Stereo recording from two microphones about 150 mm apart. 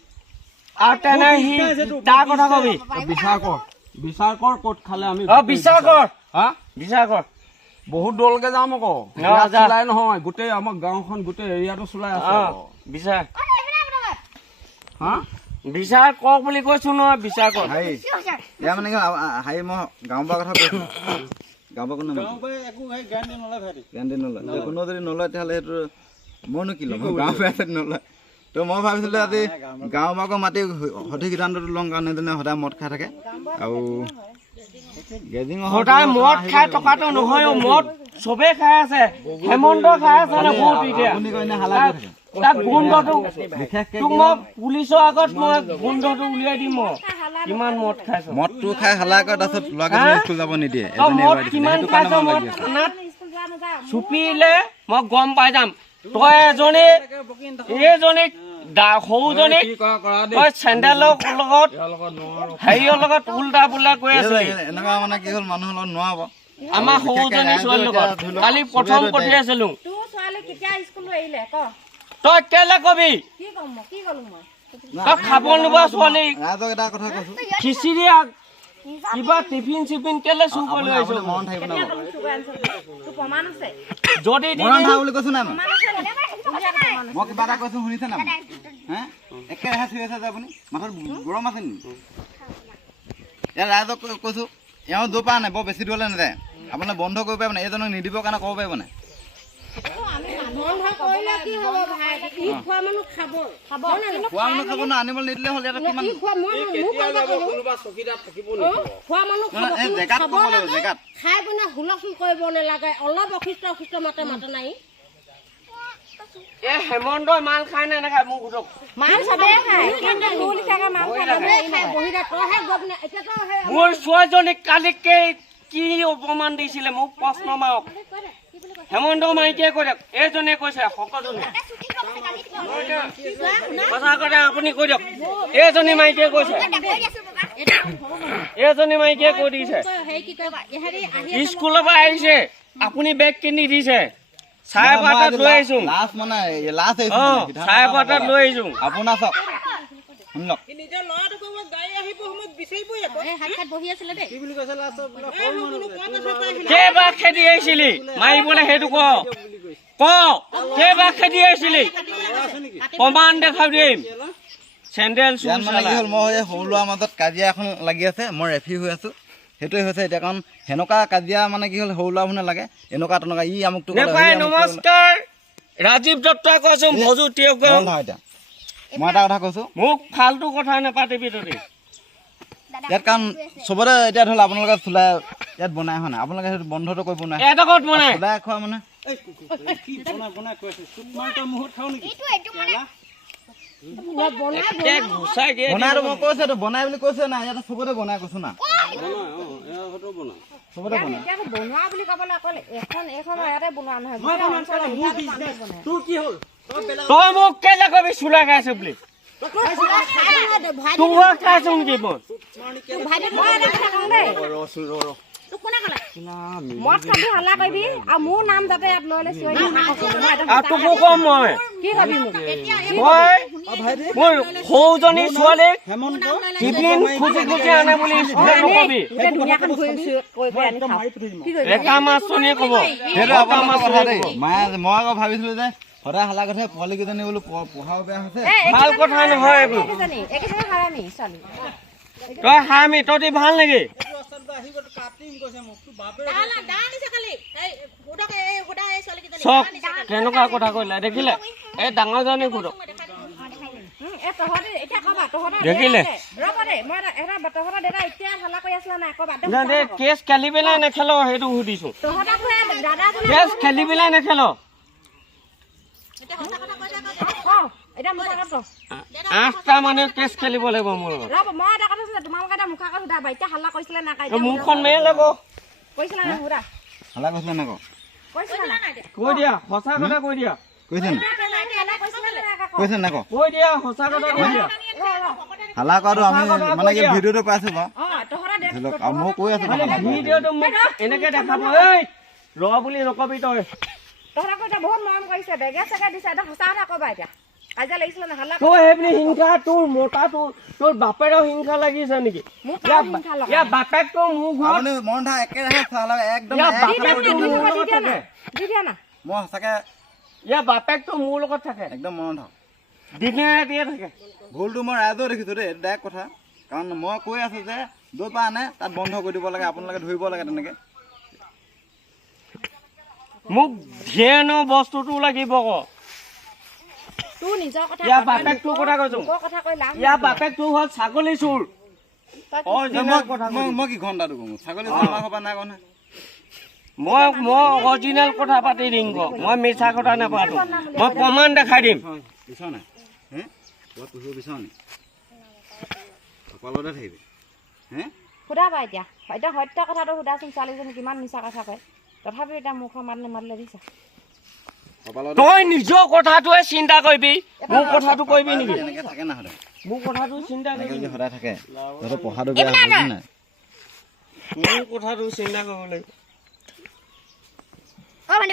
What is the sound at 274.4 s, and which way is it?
A man's voice, 5° left (ahead or behind).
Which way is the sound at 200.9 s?
45° left (ahead or behind).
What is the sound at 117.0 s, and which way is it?
A man's voice, 10° right (ahead or behind).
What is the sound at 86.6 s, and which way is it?
Speech, 50° left (ahead or behind).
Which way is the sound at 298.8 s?
30° left (ahead or behind).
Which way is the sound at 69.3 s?
35° right (ahead or behind).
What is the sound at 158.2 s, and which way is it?
Speech, 5° right (ahead or behind).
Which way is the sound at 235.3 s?
30° right (ahead or behind).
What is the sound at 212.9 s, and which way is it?
Speech, 35° left (ahead or behind).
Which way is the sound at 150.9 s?
40° left (ahead or behind).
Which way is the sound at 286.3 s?
35° left (ahead or behind).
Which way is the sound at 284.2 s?
45° left (ahead or behind).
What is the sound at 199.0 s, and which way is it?
Speech, 40° left (ahead or behind).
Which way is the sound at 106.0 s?
40° left (ahead or behind).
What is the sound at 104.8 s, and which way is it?
A man's voice, 15° right (ahead or behind).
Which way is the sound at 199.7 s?
40° left (ahead or behind).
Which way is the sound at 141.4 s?
Centre (ahead or behind).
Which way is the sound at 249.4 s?
5° right (ahead or behind).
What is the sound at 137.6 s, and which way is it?
A man's voice, 10° right (ahead or behind).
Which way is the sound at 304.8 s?
20° right (ahead or behind).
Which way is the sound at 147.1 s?
Centre (ahead or behind).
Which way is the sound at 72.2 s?
40° right (ahead or behind).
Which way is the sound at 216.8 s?
55° left (ahead or behind).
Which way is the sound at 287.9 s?
40° left (ahead or behind).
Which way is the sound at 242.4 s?
5° right (ahead or behind).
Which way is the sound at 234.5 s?
20° right (ahead or behind).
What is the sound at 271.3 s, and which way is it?
A woman's voice, 40° left (ahead or behind).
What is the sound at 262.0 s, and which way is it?
Speech, 45° left (ahead or behind).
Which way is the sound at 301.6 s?
50° left (ahead or behind).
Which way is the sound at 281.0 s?
50° left (ahead or behind).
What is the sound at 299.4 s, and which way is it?
Speech, 25° left (ahead or behind).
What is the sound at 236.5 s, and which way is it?
A man's voice, 55° right (ahead or behind).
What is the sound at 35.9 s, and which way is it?
Speech, 20° right (ahead or behind).